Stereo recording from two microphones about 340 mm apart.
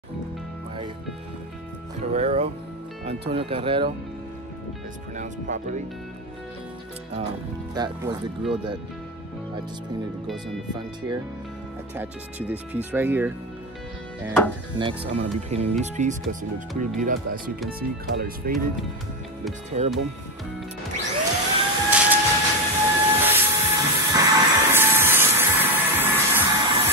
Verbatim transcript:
My Carrero, Antonio Carrero, is pronounced properly. Um, that was the grill that I just painted. It goes on the front here, attaches to this piece right here. And next I'm going to be painting this piece because it looks pretty beat up. As you can see, color is faded, looks terrible.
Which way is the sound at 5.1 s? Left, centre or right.
Right.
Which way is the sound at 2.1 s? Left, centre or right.
Centre.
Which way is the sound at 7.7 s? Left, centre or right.
Centre.